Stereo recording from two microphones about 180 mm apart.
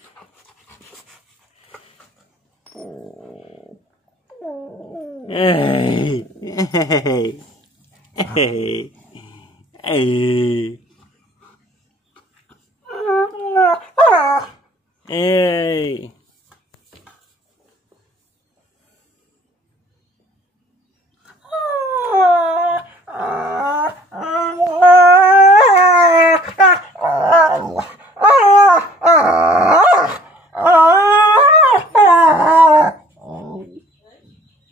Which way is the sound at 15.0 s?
20° left (ahead or behind).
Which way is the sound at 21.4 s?
Centre (ahead or behind).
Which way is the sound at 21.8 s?
10° right (ahead or behind).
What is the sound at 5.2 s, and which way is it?
Groan, 30° left (ahead or behind).